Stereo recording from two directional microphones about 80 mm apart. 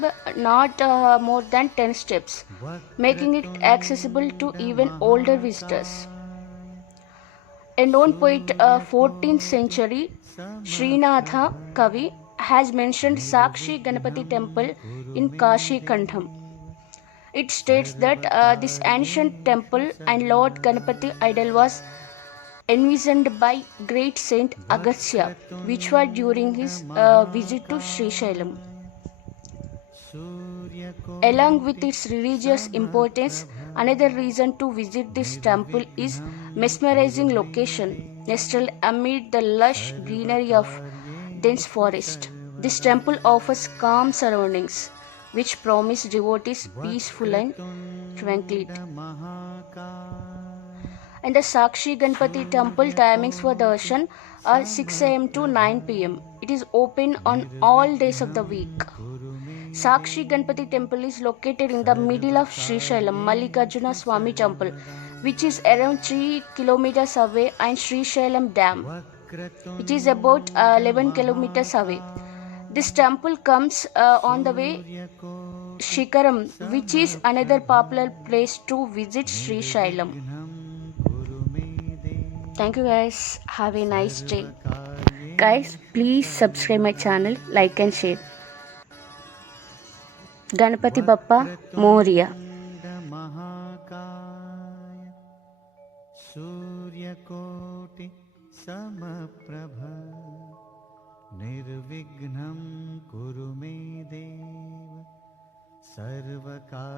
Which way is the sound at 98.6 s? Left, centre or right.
Left.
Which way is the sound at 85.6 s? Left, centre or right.
Right.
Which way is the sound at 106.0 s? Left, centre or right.
Left.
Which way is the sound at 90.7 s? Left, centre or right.
Right.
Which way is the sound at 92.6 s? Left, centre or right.
Left.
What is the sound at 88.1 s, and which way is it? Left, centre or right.
Music, left.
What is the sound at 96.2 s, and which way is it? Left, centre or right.
Mantra, left.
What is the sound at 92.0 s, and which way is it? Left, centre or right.
A woman's voice, right.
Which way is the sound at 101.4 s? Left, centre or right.
Left.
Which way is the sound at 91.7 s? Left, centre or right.
Right.